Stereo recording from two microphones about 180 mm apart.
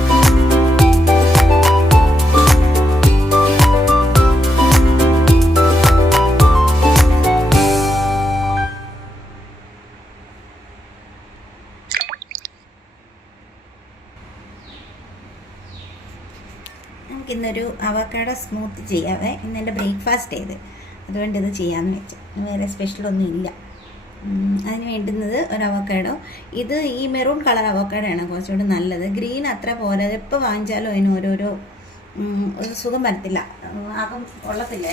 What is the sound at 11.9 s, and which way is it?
Drip, 55° right (ahead or behind).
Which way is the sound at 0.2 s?
Centre (ahead or behind).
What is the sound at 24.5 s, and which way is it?
A woman's voice, 70° left (ahead or behind).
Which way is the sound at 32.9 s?
65° left (ahead or behind).